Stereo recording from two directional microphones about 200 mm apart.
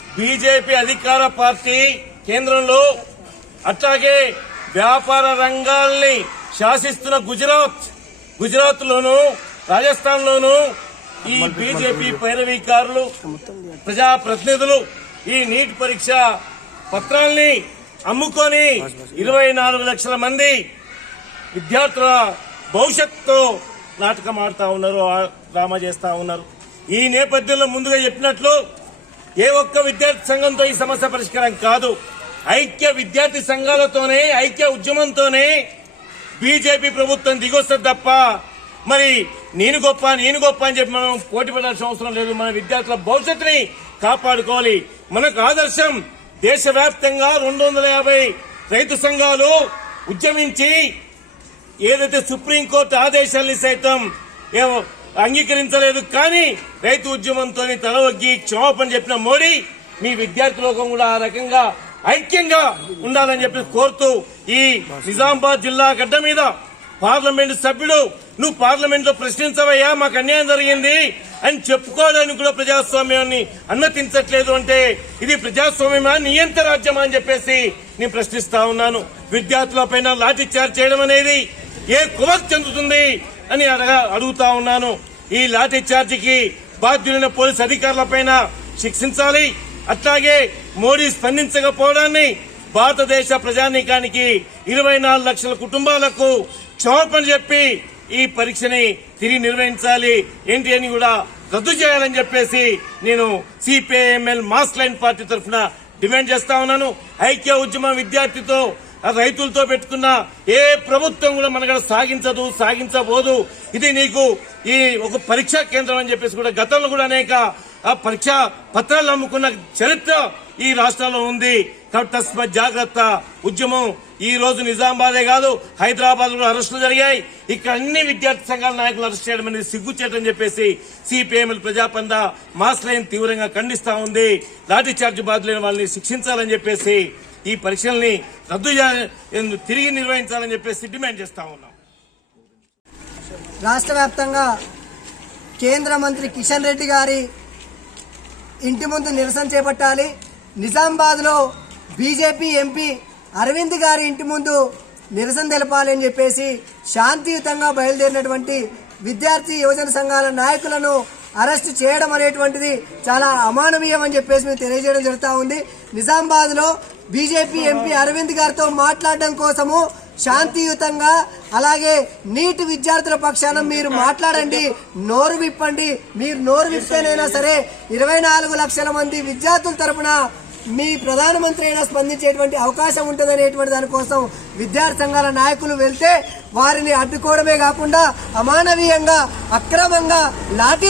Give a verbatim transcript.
BJP అధికార party కేంద్రంలో, అట్లాగే వ్యాపార రంగాల్ని శాసిస్తున్న గుజరాత్ గుజరాత్ లోను రాజస్థాన్ లోను ఈ బీజేపీ పైరవీకారులు ప్రజాప్రతినిధులు ఈ నీట్ పరీక్ష పత్రాల్ని అమ్ముకొని ఇరవై నాలుగు లక్షల మంది విద్యార్థుల భవిష్యత్తుతో నాటకం ఆడుతా ఉన్నారు, డ్రామా చేస్తా ఉన్నారు. ఈ నేపథ్యంలో ముందుగా చెప్పినట్లు ఏ ఒక్క విద్యార్థి సంఘంతో ఈ సమస్య పరిష్కారం కాదు. ఐక్య విద్యార్థి సంఘాలతోనే, ఐక్య ఉద్యమంతోనే బీజేపీ ప్రభుత్వం దిగొస్తుంది తప్ప మరి నేను గొప్ప నేను గొప్ప అని చెప్పి మనం పోటీ పడాల్సిన అవసరం లేదు. మన విద్యార్థుల భవిష్యత్తుని కాపాడుకోవాలి. మనకు ఆదర్శం దేశవ్యాప్తంగా రెండు వందల యాభై రైతు సంఘాలు ఉద్యమించి ఏదైతే సుప్రీంకోర్టు ఆదేశాల్ని సైతం అంగీకరించలేదు, కానీ రైతు ఉద్యమంతో తలవగ్గి క్షమాపణ చెప్పిన మోడీ మీ విద్యార్థి లోకం కూడా ఆ రకంగా ఐక్యంగా ఉండాలని చెప్పి కోరుతూ ఈ నిజామాబాద్ జిల్లా గడ్డ మీద పార్లమెంటు సభ్యుడు నువ్వు పార్లమెంట్ లో ప్రశ్నించవయ్యా, మాకు అన్యాయం జరిగింది అని చెప్పుకోవడానికి కూడా ప్రజాస్వామ్యాన్ని అనుమతించట్లేదు అంటే ఇది ప్రజాస్వామ్యమా, నియంత రాజ్యమా అని చెప్పేసి నేను ప్రశ్నిస్తా ఉన్నాను. విద్యార్థుల పైన లాఠీ చార్జ్ చేయడం అనేది ఏ కువక్ చెందుతుంది అని అడగా అడుగుతా ఉన్నాను. ఈ లాఠీ చార్జికి బాధ్యులైన పోలీసు అధికారుల పైన శిక్షించాలి. అట్లాగే మోడీ స్పందించకపోవడాన్ని భారతదేశ ప్రజానీకానికి ఇరవై నాలుగు లక్షల కుటుంబాలకు క్షమాపణ చెప్పి ఈ పరీక్షని తిరిగి నిర్వహించాలి, ఏంటి అని కూడా రద్దు చేయాలని చెప్పేసి నేను సిపిఐఎంఎల్ మాస్ లైన్ పార్టీ తరఫున డిమాండ్ చేస్తా ఉన్నాను. ఐక్య ఉద్యమ విద్యార్థితో రైతులతో పెట్టుకున్న ఏ ప్రభుత్వం కూడా మనగడ సాగించదు, సాగించబోదు. ఇది నీకు ఈ ఒక పరీక్షా కేంద్రం అని చెప్పేసి కూడా గతంలో కూడా అనేక ఆ పరీక్షా పత్రాలు అమ్ముకున్న చరిత్ర ఈ రాష్ట్రంలో ఉంది. కాబట్టి తస్మత్ జాగ్రత్త. ఉద్యమం ఈ రోజు నిజామాబాదే కాదు, హైదరాబాద్ లో అరెస్టులు జరిగాయి. ఇక్కడ అన్ని విద్యార్థి సంఘాల నాయకులు అరెస్ట్ చేయడం అనేది సిగ్గుచేటని చెప్పేసి సిపిఐఎంఎల్ ప్రజాపంద మాస్ లైన్ తీవ్రంగా ఖండిస్తా ఉంది. లాఠీ చార్జ్ బాధ్యులైన వాళ్ళని శిక్షించాలని చెప్పేసి ఈ పరీక్షల్ని రద్దు తిరిగి నిర్వహించాలని చెప్పేసి డిమాండ్ చేస్తా ఉన్నాం. రాష్ట్ర వ్యాప్తంగా కేంద్ర మంత్రి కిషన్ రెడ్డి గారి ఇంటి ముందు నిరసన చేపట్టాలి. నిజామాబాద్ లో బీజేపీ ఎంపీ అరవింద్ గారి ఇంటి ముందు నిరసన తెలపాలి అని చెప్పేసి శాంతియుతంగా బయలుదేరినటువంటి విద్యార్థి యువజన సంఘాల నాయకులను అరెస్ట్ చేయడం అనేటువంటిది చాలా అమానవీయం అని చెప్పేసి మేము తెలియజేయడం జరుగుతూ ఉంది. నిజామాబాద్ లో బీజేపీ ఎంపీ అరవింద్ గారితో మాట్లాడడం కోసము శాంతియుతంగా, అలాగే నీటి విద్యార్థుల పక్షాన మీరు మాట్లాడండి, నోరు విప్పండి. మీరు నోరు విప్పేనైనా సరే ఇరవై నాలుగు లక్షల మంది విద్యార్థుల తరపున మీ ప్రధానమంత్రి అయినా స్పందించేటువంటి అవకాశం ఉంటుంది అనేటువంటి దానికోసం విద్యార్థి సంఘాల నాయకులు వెళ్తే వారిని అడ్డుకోవడమే కాకుండా అమానవీయంగా అక్రమంగా లాఠీ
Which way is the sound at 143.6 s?
Centre (ahead or behind).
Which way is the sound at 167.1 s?
Centre (ahead or behind).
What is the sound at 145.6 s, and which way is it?
A man's voice, centre (ahead or behind).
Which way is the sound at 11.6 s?
10° right (ahead or behind).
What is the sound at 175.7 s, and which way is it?
A man's voice, 10° left (ahead or behind).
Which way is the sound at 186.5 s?
10° left (ahead or behind).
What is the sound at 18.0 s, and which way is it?
A man's voice, 20° left (ahead or behind).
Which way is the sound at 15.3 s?
15° left (ahead or behind).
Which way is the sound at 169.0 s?
20° right (ahead or behind).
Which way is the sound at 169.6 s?
Centre (ahead or behind).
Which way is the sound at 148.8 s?
5° left (ahead or behind).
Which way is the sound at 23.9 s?
10° right (ahead or behind).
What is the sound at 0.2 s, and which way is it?
A man's voice, 10° right (ahead or behind).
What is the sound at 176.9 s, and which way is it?
A man's voice, 15° left (ahead or behind).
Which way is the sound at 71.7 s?
Centre (ahead or behind).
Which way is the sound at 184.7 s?
10° left (ahead or behind).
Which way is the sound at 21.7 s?
5° right (ahead or behind).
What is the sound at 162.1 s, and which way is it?
A man's voice, 10° right (ahead or behind).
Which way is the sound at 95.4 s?
Centre (ahead or behind).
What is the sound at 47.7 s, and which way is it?
A man's voice, 20° right (ahead or behind).